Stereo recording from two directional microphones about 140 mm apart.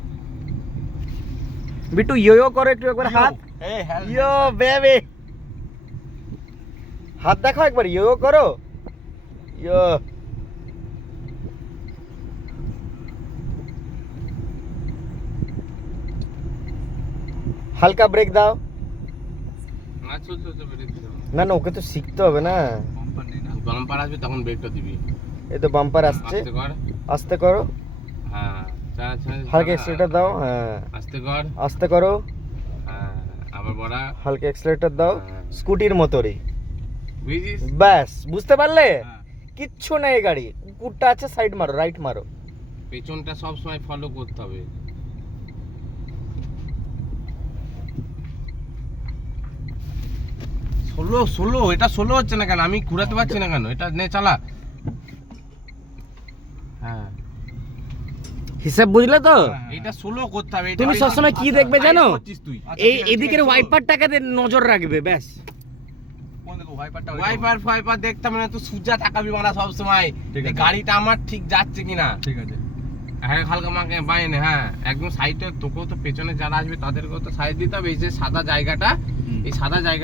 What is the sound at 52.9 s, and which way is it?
Speech, 10° right (ahead or behind).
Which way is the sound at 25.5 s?
15° right (ahead or behind).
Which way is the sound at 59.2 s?
35° right (ahead or behind).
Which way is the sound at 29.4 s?
20° right (ahead or behind).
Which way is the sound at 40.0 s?
20° right (ahead or behind).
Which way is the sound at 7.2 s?
10° right (ahead or behind).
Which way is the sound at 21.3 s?
20° right (ahead or behind).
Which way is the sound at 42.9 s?
10° right (ahead or behind).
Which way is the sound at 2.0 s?
5° right (ahead or behind).